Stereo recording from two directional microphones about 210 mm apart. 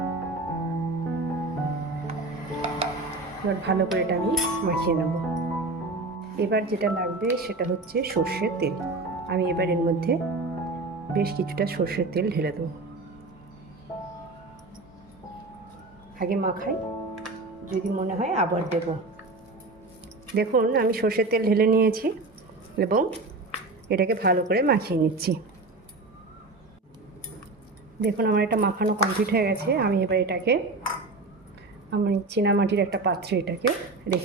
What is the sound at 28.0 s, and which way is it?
Speech, 50° right (ahead or behind).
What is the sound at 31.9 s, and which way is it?
Speech, 55° right (ahead or behind).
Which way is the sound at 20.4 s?
45° right (ahead or behind).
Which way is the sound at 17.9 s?
35° right (ahead or behind).